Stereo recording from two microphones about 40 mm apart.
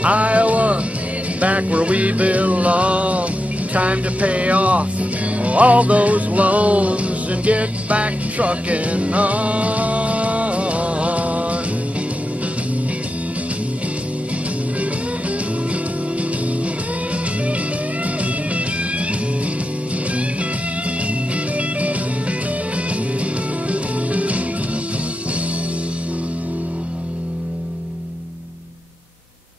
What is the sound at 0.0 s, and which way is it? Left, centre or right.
Music, right.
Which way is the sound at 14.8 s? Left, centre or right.
Right.